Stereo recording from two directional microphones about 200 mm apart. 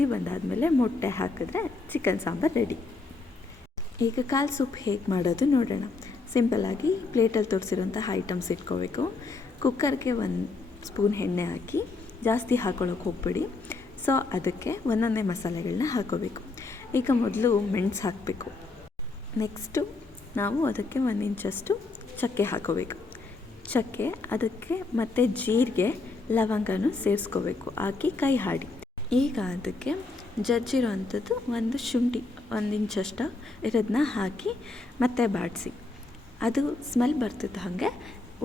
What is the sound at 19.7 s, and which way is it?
A woman's voice, 15° left (ahead or behind).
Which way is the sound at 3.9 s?
15° left (ahead or behind).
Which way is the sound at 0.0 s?
10° left (ahead or behind).